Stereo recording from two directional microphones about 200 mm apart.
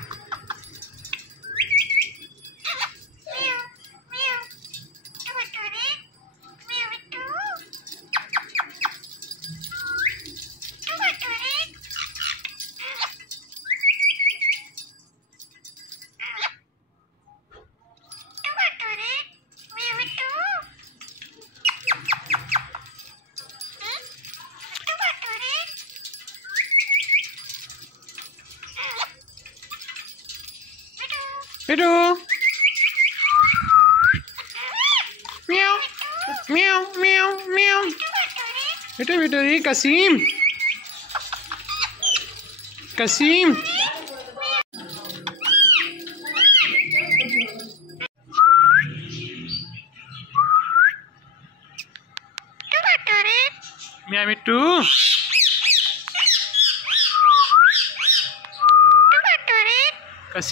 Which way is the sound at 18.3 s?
30° right (ahead or behind).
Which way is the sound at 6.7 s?
30° right (ahead or behind).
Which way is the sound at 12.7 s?
30° right (ahead or behind).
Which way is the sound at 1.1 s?
25° right (ahead or behind).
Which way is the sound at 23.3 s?
30° right (ahead or behind).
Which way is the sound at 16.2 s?
30° right (ahead or behind).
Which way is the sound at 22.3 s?
30° right (ahead or behind).